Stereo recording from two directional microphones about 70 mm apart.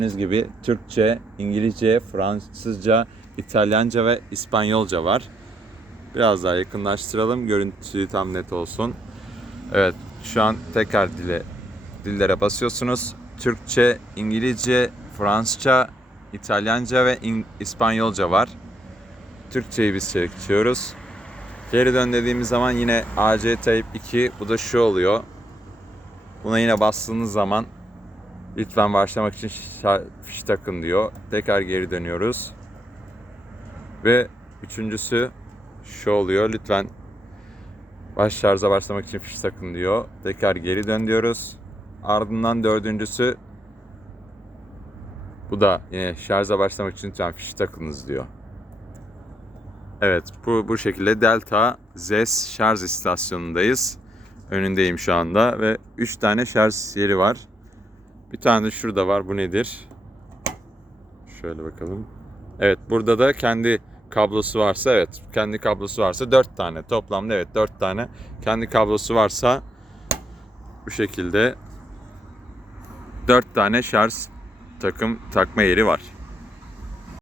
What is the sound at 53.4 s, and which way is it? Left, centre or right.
Speech, centre.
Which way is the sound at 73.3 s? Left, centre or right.
Centre.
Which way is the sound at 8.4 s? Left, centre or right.
Right.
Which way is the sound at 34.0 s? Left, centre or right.
Left.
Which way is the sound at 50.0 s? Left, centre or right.
Left.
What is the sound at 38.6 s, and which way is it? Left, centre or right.
Speech, left.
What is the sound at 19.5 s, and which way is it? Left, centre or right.
Speech, centre.